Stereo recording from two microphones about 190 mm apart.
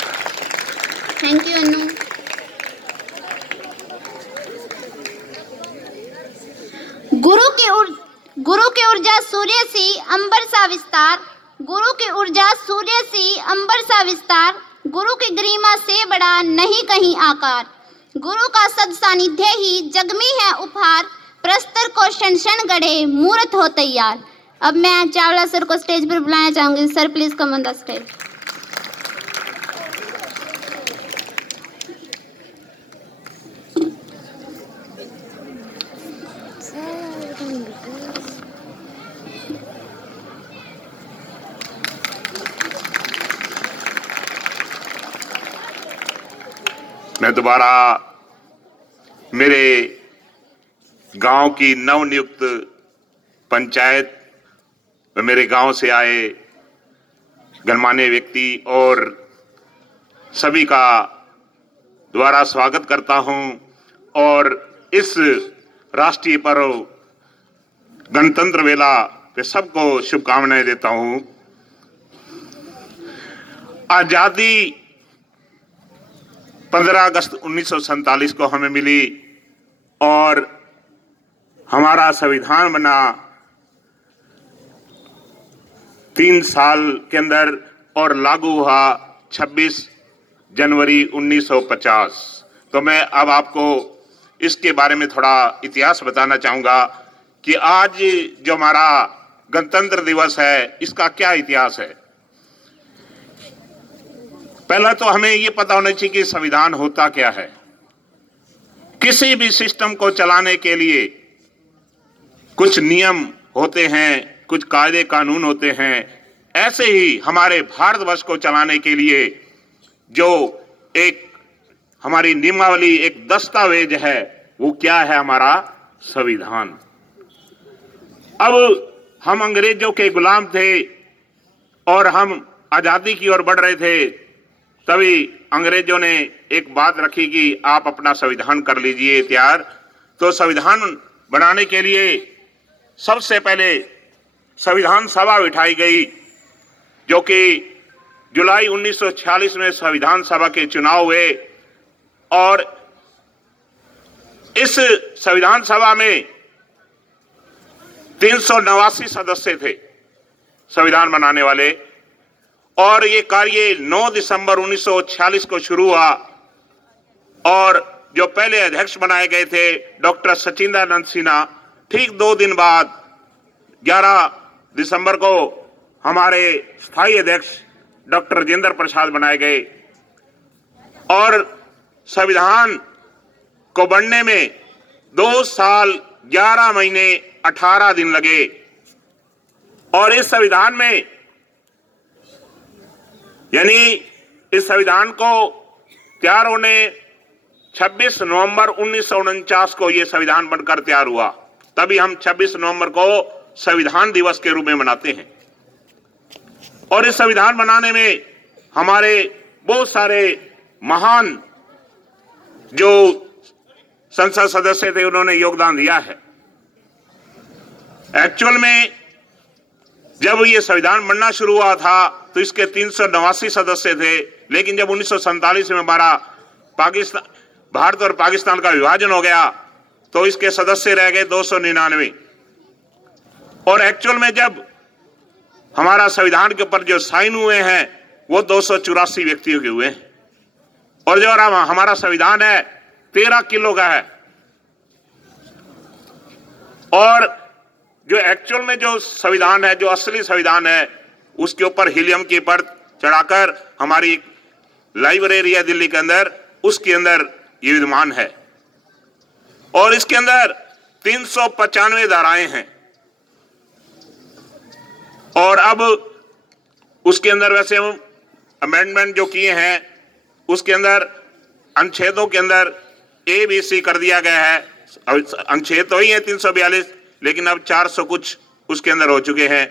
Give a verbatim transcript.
Thank you अनु। गुरु की उर, गुरु की ऊर्जा सूर्य सी अंबर सा विस्तार, गुरु की ऊर्जा सूर्य सी अंबर सा विस्तार, गुरु की गरिमा से बड़ा नहीं कहीं आकार, गुरु का सद सानिध्य ही जग में है उपहार, प्रस्तर को क्षण क्षण गढ़े मूर्त हो तैयार। अब मैं चावला सर को स्टेज पर बुलाना चाहूंगी। Sir please come on the stage. मैं दोबारा मेरे गांव की नवनियुक्त पंचायत व मेरे गांव से आए गणमान्य व्यक्ति और सभी का दोबारा स्वागत करता हूं और इस राष्ट्रीय पर्व गणतंत्र मेला पे सबको शुभकामनाएं देता हूं। आजादी पंद्रह अगस्त उन्नीस सौ सैंतालीस को हमें मिली और हमारा संविधान बना तीन साल के अंदर और लागू हुआ छब्बीस जनवरी उन्नीस सौ पचास। तो मैं अब आपको इसके बारे में थोड़ा इतिहास बताना चाहूँगा कि आज जो हमारा गणतंत्र दिवस है इसका क्या इतिहास है। पहला तो हमें ये पता होना चाहिए कि संविधान होता क्या है। किसी भी सिस्टम को चलाने के लिए कुछ नियम होते हैं, कुछ कायदे कानून होते हैं। ऐसे ही हमारे भारतवर्ष को चलाने के लिए जो एक हमारी नियमावली, एक दस्तावेज है, वो क्या है? हमारा संविधान। अब हम अंग्रेजों के गुलाम थे और हम आजादी की ओर बढ़ रहे थे, तभी अंग्रेजों ने एक बात रखी कि आप अपना संविधान कर लीजिए तैयार। तो संविधान बनाने के लिए सबसे पहले संविधान सभा बिठाई गई, जो कि जुलाई उन्नीस सौ छियालीस में संविधान सभा के चुनाव हुए और इस संविधान सभा में तीन सौ नवासी सदस्य थे संविधान बनाने वाले और ये कार्य नौ दिसंबर उन्नीस सौ छियालीस को शुरू हुआ और जो पहले अध्यक्ष बनाए गए थे डॉक्टर सचिंदानंद सिन्हा, ठीक दो दिन बाद ग्यारह दिसंबर को हमारे स्थायी अध्यक्ष डॉक्टर राजेंद्र प्रसाद बनाए गए और संविधान को बनने में दो साल ग्यारह महीने अठारह दिन लगे और इस संविधान में यानी इस संविधान को तैयार होने छब्बीस नवंबर उन्नीस सौ उनचास को यह संविधान बनकर तैयार हुआ। तभी हम छब्बीस नवंबर को संविधान दिवस के रूप में मनाते हैं और इस संविधान बनाने में हमारे बहुत सारे महान जो संसद सदस्य थे उन्होंने योगदान दिया है। एक्चुअल में जब ये संविधान बनना शुरू हुआ था तो इसके तीन सौ नवासी सदस्य थे, लेकिन जब उन्नीस सौ सैंतालीस में हमारा पाकिस्तान भारत और पाकिस्तान का विभाजन हो गया तो इसके सदस्य रह गए दो सौ निन्यानवे और एक्चुअल में जब हमारा संविधान के ऊपर जो साइन हुए हैं वो दो सौ चौरासी व्यक्तियों के हुए हैं और जो हमारा संविधान है तेरह किलो का है और जो एक्चुअल में जो संविधान है, जो असली संविधान है, उसके ऊपर हीलियम की परत चढ़ाकर हमारी लाइब्रेरी है दिल्ली के अंदर, उसके अंदर ये विद्यमान है और इसके अंदर तीन सौ पचानवे धाराएं हैं और अब उसके अंदर वैसे हम अमेंडमेंट जो किए हैं उसके अंदर अनुच्छेदों के अंदर ए बी सी कर दिया गया है। अनुच्छेद तो ही है तीन सौ बयालीस, लेकिन अब चार सौ कुछ उसके अंदर हो चुके हैं।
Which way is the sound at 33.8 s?
25° right (ahead or behind).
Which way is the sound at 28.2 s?
65° left (ahead or behind).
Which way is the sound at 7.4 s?
15° right (ahead or behind).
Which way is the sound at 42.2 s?
65° left (ahead or behind).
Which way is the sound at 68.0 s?
5° left (ahead or behind).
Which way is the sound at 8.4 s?
Centre (ahead or behind).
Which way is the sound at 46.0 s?
40° left (ahead or behind).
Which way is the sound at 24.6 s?
Centre (ahead or behind).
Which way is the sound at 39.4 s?
5° left (ahead or behind).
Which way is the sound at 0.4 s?
50° left (ahead or behind).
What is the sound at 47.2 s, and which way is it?
A man's voice, centre (ahead or behind).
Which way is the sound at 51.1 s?
15° left (ahead or behind).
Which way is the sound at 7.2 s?
35° right (ahead or behind).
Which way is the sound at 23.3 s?
Centre (ahead or behind).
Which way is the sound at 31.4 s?
40° left (ahead or behind).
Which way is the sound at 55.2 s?
5° left (ahead or behind).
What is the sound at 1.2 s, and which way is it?
Speech, 65° right (ahead or behind).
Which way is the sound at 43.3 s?
65° left (ahead or behind).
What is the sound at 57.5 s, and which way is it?
A man's voice, 5° left (ahead or behind).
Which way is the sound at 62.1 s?
5° left (ahead or behind).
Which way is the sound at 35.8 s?
10° right (ahead or behind).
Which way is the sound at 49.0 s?
Centre (ahead or behind).